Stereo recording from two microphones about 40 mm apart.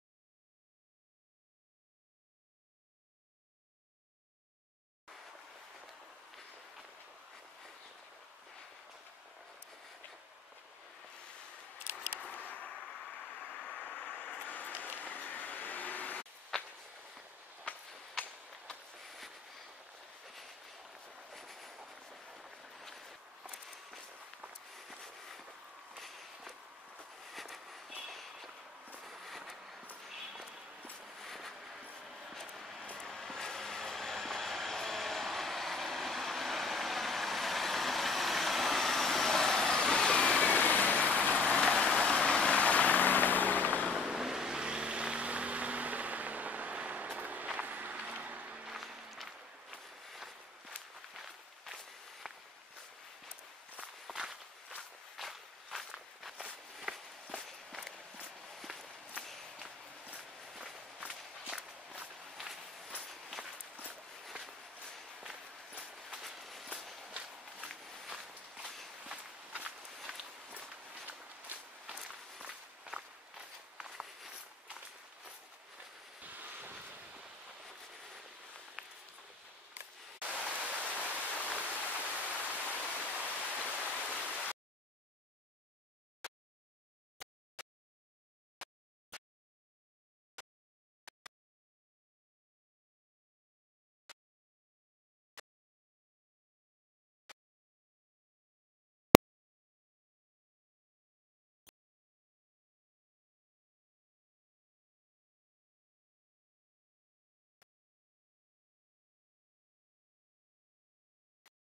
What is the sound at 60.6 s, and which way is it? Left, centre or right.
Walk, centre.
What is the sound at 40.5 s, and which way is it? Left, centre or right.
Vehicle, left.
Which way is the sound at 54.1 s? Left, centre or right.
Centre.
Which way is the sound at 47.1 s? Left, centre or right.
Right.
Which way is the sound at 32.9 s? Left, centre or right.
Centre.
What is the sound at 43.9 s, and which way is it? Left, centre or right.
Vehicle, right.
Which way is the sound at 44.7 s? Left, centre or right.
Right.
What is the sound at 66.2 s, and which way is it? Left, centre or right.
Walk, centre.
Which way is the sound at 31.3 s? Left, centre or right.
Centre.